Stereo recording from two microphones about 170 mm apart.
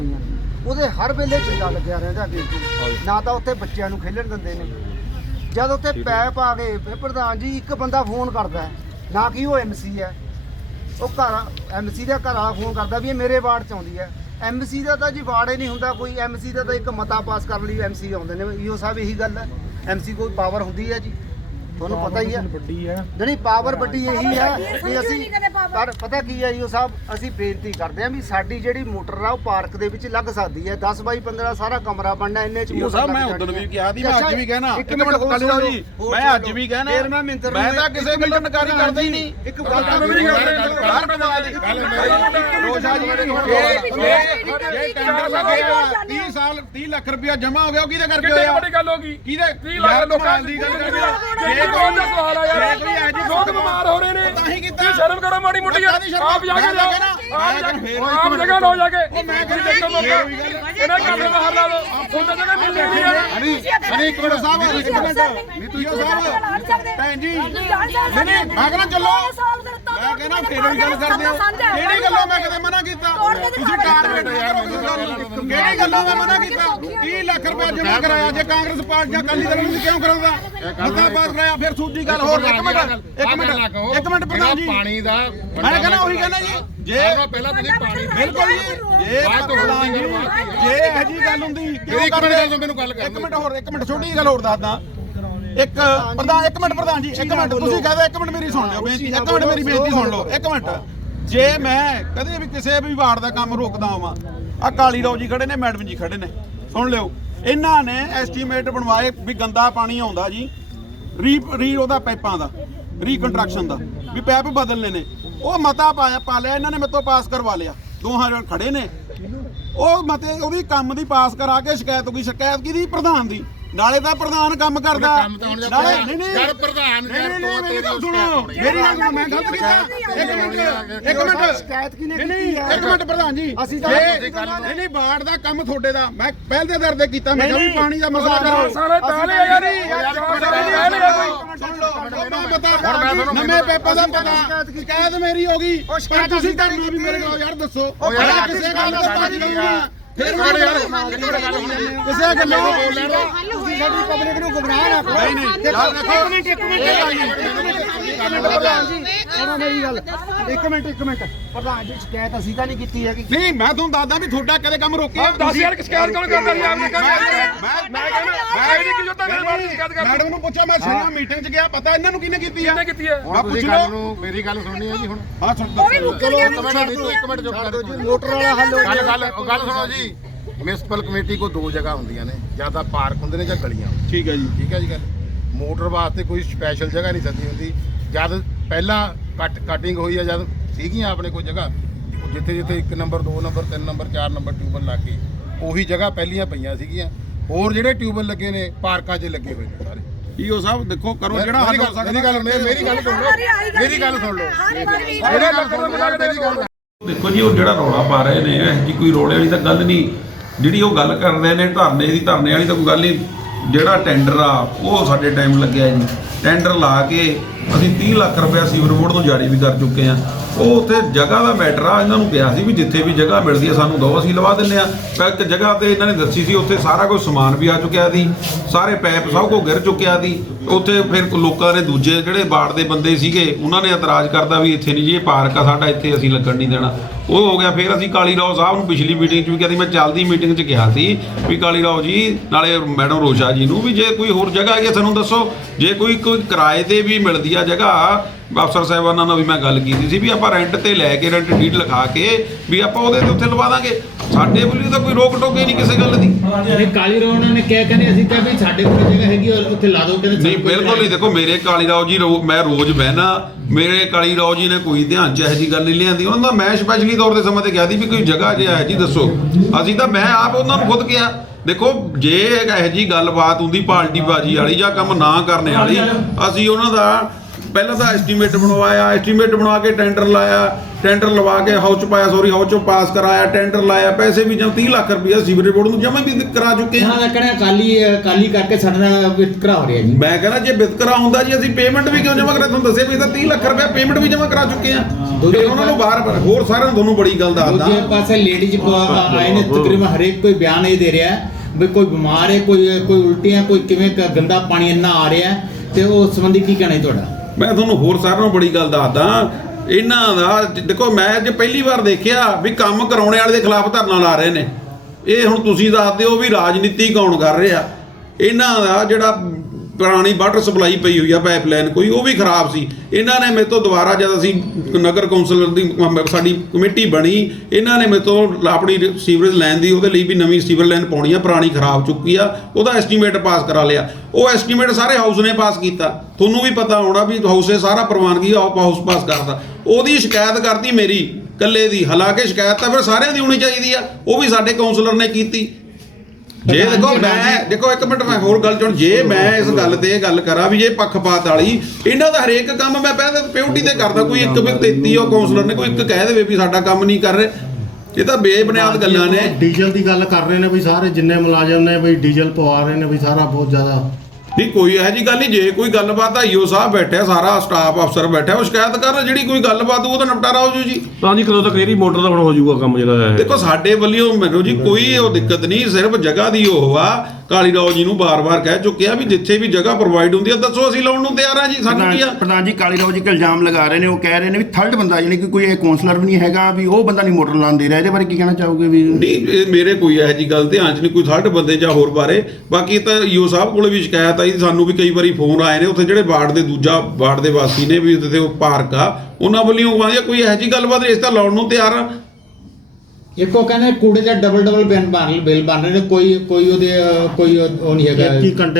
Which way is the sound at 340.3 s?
5° left (ahead or behind).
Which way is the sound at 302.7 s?
90° left.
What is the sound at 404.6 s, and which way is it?
A man's voice, 70° left (ahead or behind).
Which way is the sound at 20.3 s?
15° right (ahead or behind).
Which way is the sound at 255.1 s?
Centre (ahead or behind).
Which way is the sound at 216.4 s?
10° left (ahead or behind).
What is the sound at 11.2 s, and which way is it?
Speech, 20° right (ahead or behind).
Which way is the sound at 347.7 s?
5° left (ahead or behind).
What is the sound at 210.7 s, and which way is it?
A man's voice, 5° right (ahead or behind).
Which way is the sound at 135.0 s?
55° left (ahead or behind).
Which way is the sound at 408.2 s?
75° left (ahead or behind).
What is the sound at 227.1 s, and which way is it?
A man's voice, 10° left (ahead or behind).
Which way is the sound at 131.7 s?
30° right (ahead or behind).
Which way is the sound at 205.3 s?
20° left (ahead or behind).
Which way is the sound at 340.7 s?
5° left (ahead or behind).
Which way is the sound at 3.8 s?
10° right (ahead or behind).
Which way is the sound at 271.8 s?
Centre (ahead or behind).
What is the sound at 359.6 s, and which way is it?
A man's voice, 65° left (ahead or behind).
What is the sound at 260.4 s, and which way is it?
A man's voice, centre (ahead or behind).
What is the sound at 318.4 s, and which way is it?
A man's voice, centre (ahead or behind).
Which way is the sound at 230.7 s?
5° left (ahead or behind).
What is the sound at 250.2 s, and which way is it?
A man's voice, centre (ahead or behind).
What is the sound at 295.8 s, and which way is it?
Speech, 10° left (ahead or behind).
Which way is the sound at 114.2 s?
20° right (ahead or behind).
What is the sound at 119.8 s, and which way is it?
A man's voice, 20° right (ahead or behind).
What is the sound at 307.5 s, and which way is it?
Speech, 10° left (ahead or behind).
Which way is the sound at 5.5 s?
20° right (ahead or behind).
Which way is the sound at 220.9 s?
10° left (ahead or behind).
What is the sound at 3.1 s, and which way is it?
Speech, 20° right (ahead or behind).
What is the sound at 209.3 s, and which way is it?
A man's voice, centre (ahead or behind).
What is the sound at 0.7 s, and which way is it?
Speech, 30° right (ahead or behind).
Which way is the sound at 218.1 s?
15° left (ahead or behind).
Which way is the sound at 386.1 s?
55° right (ahead or behind).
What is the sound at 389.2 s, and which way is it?
A man's voice, centre (ahead or behind).